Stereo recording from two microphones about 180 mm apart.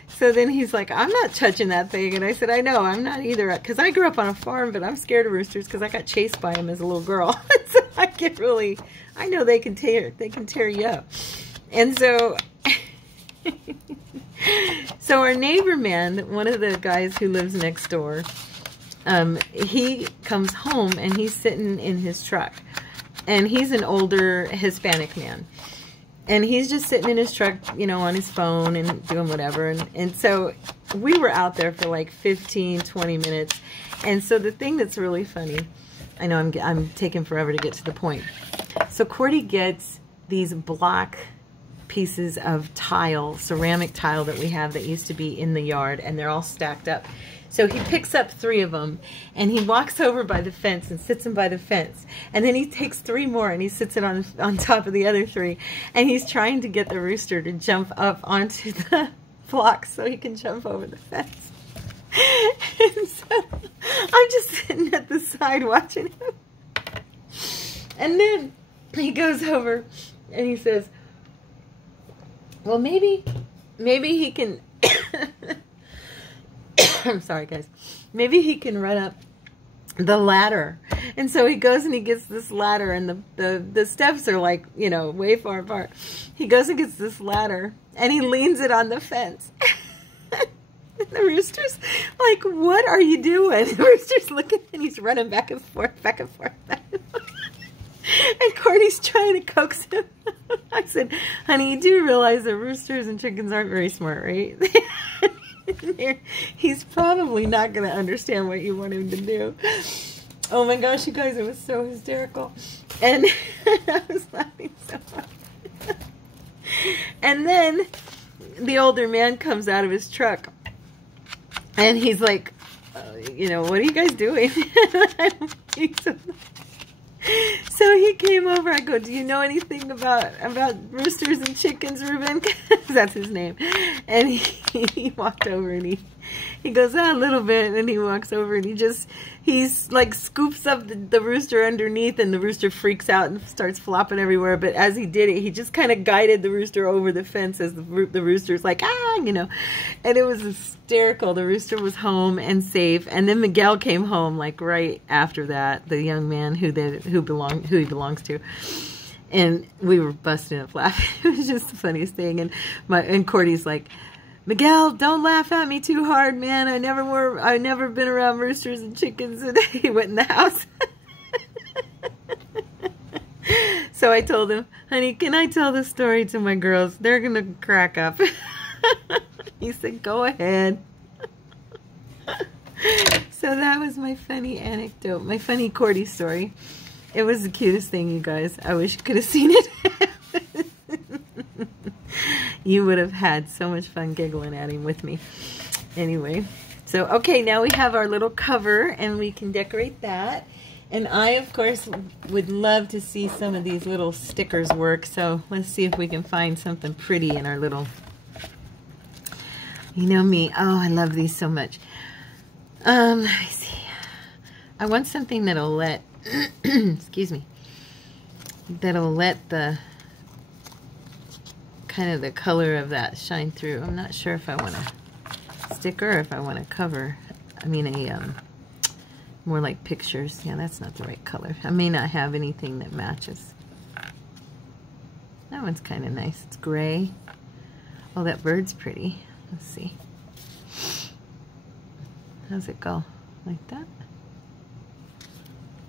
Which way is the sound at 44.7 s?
10° right (ahead or behind).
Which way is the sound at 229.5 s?
10° right (ahead or behind).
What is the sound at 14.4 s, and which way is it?
Speech, 10° right (ahead or behind).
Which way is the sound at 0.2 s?
5° right (ahead or behind).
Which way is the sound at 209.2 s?
15° right (ahead or behind).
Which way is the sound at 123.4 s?
5° right (ahead or behind).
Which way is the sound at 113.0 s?
10° right (ahead or behind).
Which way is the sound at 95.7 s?
10° right (ahead or behind).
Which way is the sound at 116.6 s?
10° right (ahead or behind).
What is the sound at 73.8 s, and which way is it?
Cough, centre (ahead or behind).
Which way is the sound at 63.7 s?
10° right (ahead or behind).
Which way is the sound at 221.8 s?
Centre (ahead or behind).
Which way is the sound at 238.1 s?
10° right (ahead or behind).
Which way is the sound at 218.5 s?
Centre (ahead or behind).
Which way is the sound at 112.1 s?
30° right (ahead or behind).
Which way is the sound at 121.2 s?
5° right (ahead or behind).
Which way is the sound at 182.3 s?
5° right (ahead or behind).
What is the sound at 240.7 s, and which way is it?
Sneeze, 5° right (ahead or behind).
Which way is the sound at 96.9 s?
Centre (ahead or behind).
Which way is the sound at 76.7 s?
5° right (ahead or behind).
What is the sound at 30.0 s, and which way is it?
Speech, 10° right (ahead or behind).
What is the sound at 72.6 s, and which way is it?
Speech, 10° left (ahead or behind).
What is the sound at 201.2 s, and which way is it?
Speech, 25° right (ahead or behind).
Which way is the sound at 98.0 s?
10° right (ahead or behind).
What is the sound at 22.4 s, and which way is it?
Speech, 5° right (ahead or behind).